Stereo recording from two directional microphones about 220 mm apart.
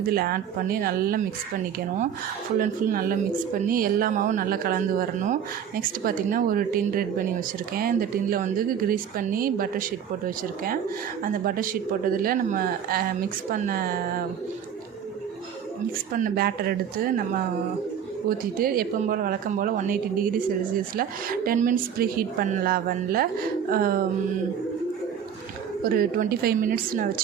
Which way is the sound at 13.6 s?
40° right (ahead or behind).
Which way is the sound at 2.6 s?
40° right (ahead or behind).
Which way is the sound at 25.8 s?
40° right (ahead or behind).